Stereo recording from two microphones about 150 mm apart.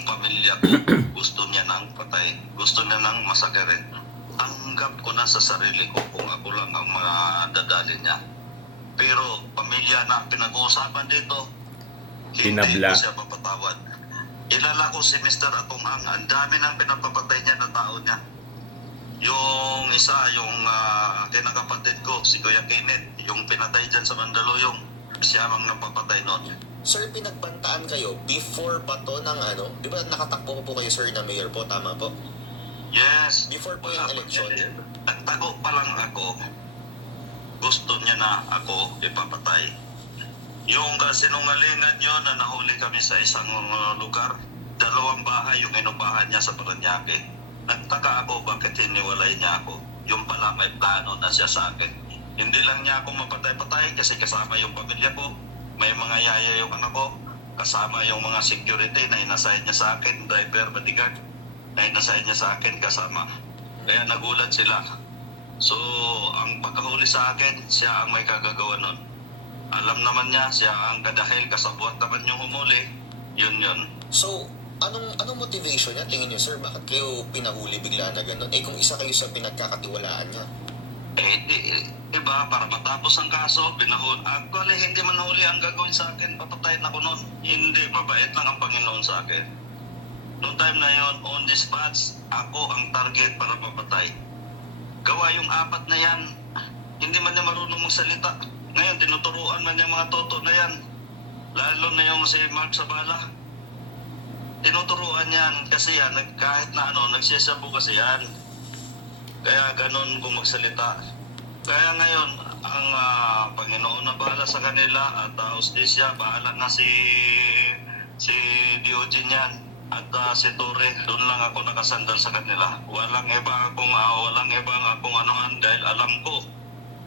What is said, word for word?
pamilya ko, gusto niya nang patay. Gusto niya nang masagarin. Tanggap ko na sa sarili ko kung ako lang ang mga dadali niya. Pero pamilya na pinag-uusapan dito, hindi Pinabla. ko siya mapatawad. Ilala ko si Mister Atong Ang, ang dami ng pinapapatay niya na tao niya. Yung isa, yung uh, kinakapatid ko, si Kuya Kenneth, yung pinatay dyan sa Mandaluyong, siya ang napapatay noon. Sir, pinagbantaan kayo before pa to ng ano? Di ba nakatakbo po kayo, sir, na mayor po? Tama po? Yes. Before po yung election? Nagtago pa lang ako. Gusto niya na ako ipapatay. Yung kasinungalingan yun na nahuli kami sa isang lugar, dalawang bahay yung inupahan niya sa Paranaque. Nagtaka ako bakit hiniwalay niya ako. Yung pala may plano na siya sa akin. Hindi lang niya ako mapatay-patay kasi kasama yung pamilya ko. May mga yaya yung anak ko. Kasama yung mga security na inasahin niya sa akin. Driver, bodyguard na inasahin niya sa akin kasama. Kaya nagulat sila. So, ang pagkahuli sa akin, siya ang may kagagawa nun. Alam naman niya, siya ang kadahil kasabuat naman yung humuli. Yun yun. So, Anong anong motivation niya? Tingin niyo, sir, bakit kayo pinahuli bigla na gano'n? Eh kung isa kayo sa pinagkakatiwalaan niya. Eh, di, diba, para matapos ang kaso, pinahuli. Actually, hindi man huli ang gagawin sa akin. Papatayin ako noon. Hindi, mabait lang ang Panginoon sa akin. Noong time na yon, on the spots, ako ang target para mapatay. Gawa yung apat na yan, hindi man niya marunong magsalita. Ngayon, tinuturuan man niya mga toto na yan. Lalo na yung si Mark Sabala. Tinuturuan yan kasi yan, kahit na ano, nagsisabu kasi yan. Kaya ganun kung magsalita. Kaya ngayon, ang uh, Panginoon na bahala sa kanila at uh, Hostisya, bahala na si si Diogen yan at uh, si Torre. Doon lang ako nakasandal sa kanila. Walang iba akong, uh, walang ibang akong anuhan dahil alam ko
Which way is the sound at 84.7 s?
35° left (ahead or behind).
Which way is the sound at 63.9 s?
35° left (ahead or behind).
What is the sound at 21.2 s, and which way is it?
Speech, 35° left (ahead or behind).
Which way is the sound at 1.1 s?
35° left (ahead or behind).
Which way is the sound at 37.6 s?
35° left (ahead or behind).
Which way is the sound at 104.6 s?
35° left (ahead or behind).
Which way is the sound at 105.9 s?
35° left (ahead or behind).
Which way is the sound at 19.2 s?
35° left (ahead or behind).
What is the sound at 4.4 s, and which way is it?
Speech, 35° left (ahead or behind).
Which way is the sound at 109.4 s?
35° left (ahead or behind).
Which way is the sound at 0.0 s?
35° left (ahead or behind).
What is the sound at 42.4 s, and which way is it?
A man's voice, 35° left (ahead or behind).